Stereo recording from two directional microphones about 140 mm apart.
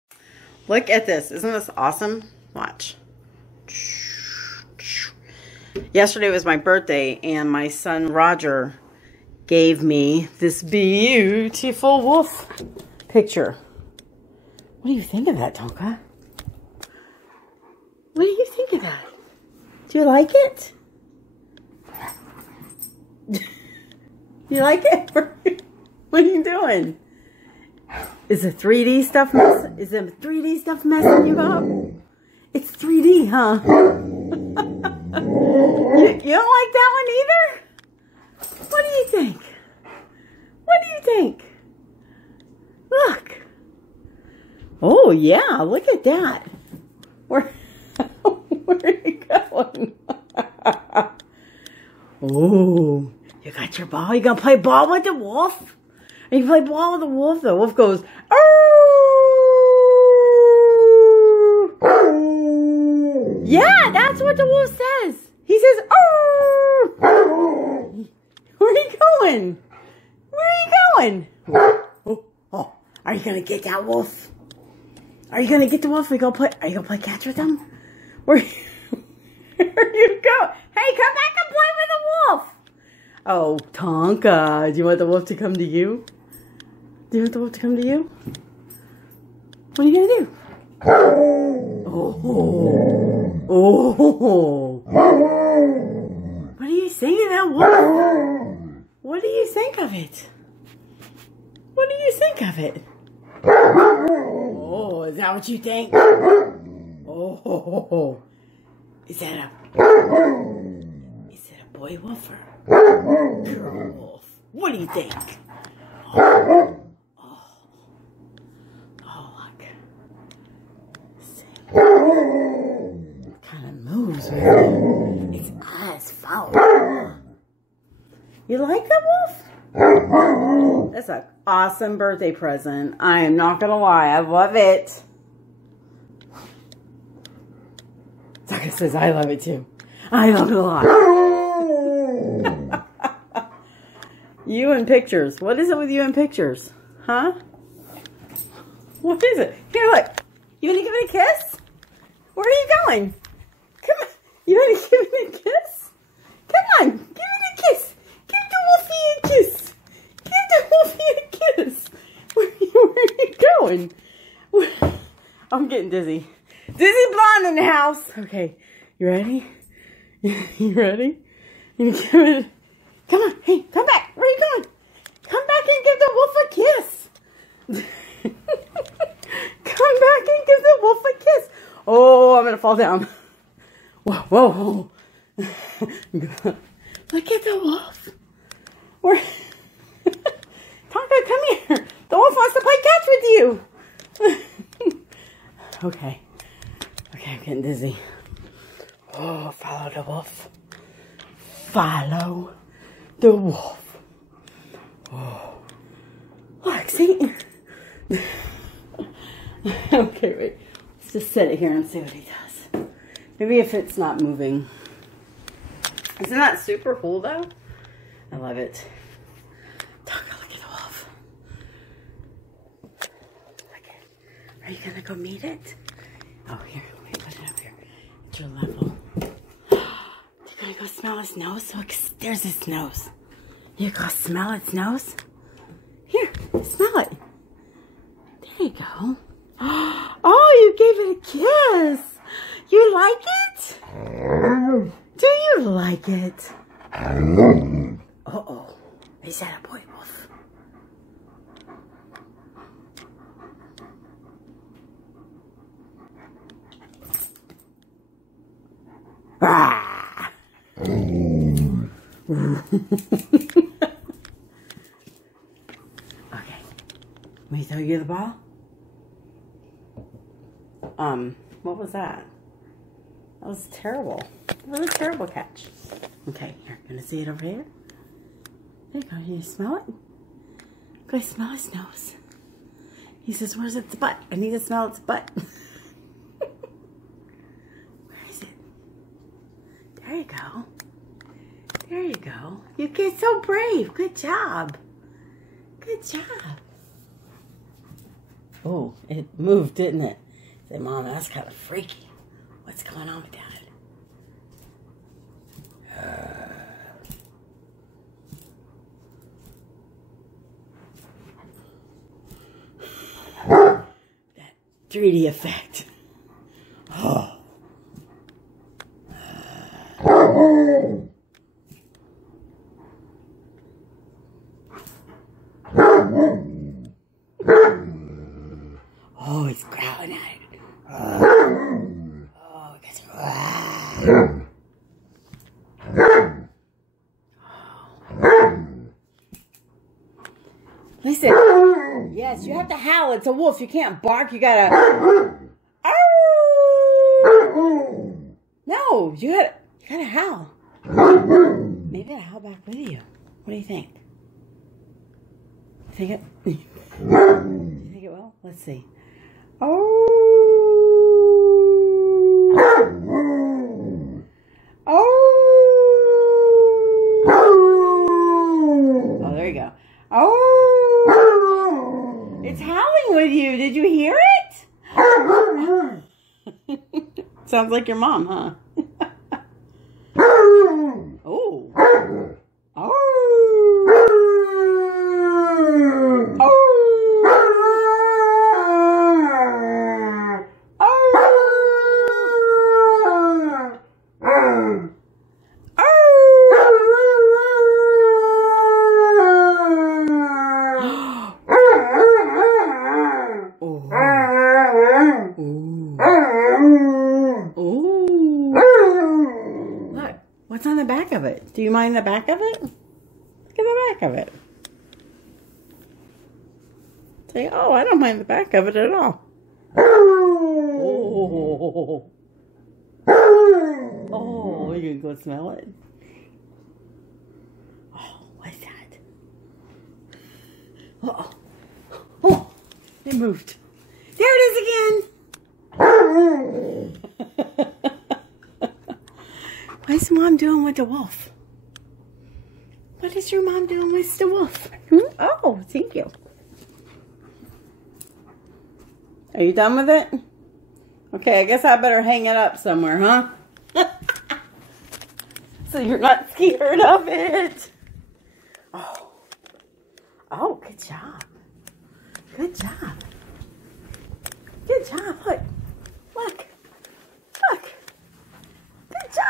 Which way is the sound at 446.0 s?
90° right.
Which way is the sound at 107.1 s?
45° left (ahead or behind).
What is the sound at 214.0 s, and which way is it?
A woman's voice, 35° right (ahead or behind).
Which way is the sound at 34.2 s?
25° left (ahead or behind).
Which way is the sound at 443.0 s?
65° right (ahead or behind).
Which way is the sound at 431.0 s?
90° right.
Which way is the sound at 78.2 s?
20° left (ahead or behind).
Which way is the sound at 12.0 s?
15° left (ahead or behind).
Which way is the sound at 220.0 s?
35° right (ahead or behind).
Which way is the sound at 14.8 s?
35° left (ahead or behind).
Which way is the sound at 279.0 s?
30° right (ahead or behind).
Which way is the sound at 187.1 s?
35° left (ahead or behind).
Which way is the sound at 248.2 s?
30° left (ahead or behind).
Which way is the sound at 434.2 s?
90° right.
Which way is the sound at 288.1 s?
30° right (ahead or behind).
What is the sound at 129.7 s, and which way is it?
Dog, 5° left (ahead or behind).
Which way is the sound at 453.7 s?
55° right (ahead or behind).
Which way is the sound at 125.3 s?
35° left (ahead or behind).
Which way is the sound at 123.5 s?
25° left (ahead or behind).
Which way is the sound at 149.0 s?
20° left (ahead or behind).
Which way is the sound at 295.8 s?
25° right (ahead or behind).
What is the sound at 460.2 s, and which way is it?
A woman's voice, 15° right (ahead or behind).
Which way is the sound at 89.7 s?
25° left (ahead or behind).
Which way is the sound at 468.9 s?
15° right (ahead or behind).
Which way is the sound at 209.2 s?
40° left (ahead or behind).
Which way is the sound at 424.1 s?
55° right (ahead or behind).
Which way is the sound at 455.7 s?
Centre (ahead or behind).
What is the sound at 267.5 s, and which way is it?
Speech, 25° left (ahead or behind).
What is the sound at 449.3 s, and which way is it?
A woman's voice, 30° right (ahead or behind).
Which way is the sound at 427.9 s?
70° right (ahead or behind).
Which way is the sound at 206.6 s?
15° left (ahead or behind).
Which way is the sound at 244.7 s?
30° left (ahead or behind).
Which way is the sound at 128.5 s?
20° left (ahead or behind).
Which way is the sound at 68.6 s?
15° left (ahead or behind).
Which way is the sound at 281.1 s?
35° right (ahead or behind).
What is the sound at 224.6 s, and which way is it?
Speech, 20° right (ahead or behind).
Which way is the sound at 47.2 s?
10° left (ahead or behind).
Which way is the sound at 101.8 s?
55° left (ahead or behind).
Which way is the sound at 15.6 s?
15° left (ahead or behind).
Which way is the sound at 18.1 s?
30° left (ahead or behind).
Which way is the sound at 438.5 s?
35° right (ahead or behind).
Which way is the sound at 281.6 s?
35° right (ahead or behind).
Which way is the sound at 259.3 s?
20° left (ahead or behind).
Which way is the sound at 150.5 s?
40° left (ahead or behind).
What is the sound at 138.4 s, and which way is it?
A woman's voice, 15° left (ahead or behind).